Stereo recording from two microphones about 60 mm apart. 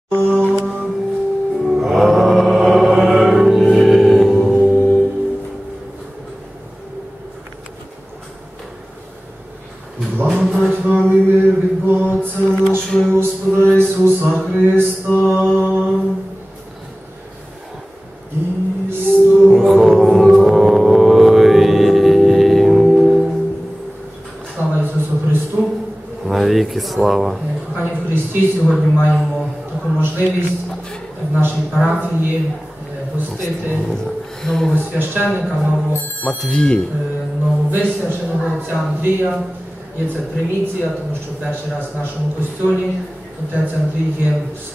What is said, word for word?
Благодать вам и мир від Бога Отця нашого Господа Ісуса Христа і з Духом Твоїм. Слава Ісусу Христу! Навіки слава! Кохані в Христі, сьогодні маємо таку можливість в нашій парафії пустити нового священника, нового Матвій, нововисвяченого отця Андрія. Є це приміція, тому що перший раз в нашому костьолі отець Андрій є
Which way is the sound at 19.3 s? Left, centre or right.
Centre.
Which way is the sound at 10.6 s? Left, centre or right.
Right.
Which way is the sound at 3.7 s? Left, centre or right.
Centre.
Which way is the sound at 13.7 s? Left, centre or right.
Right.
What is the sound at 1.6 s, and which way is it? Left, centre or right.
Music, centre.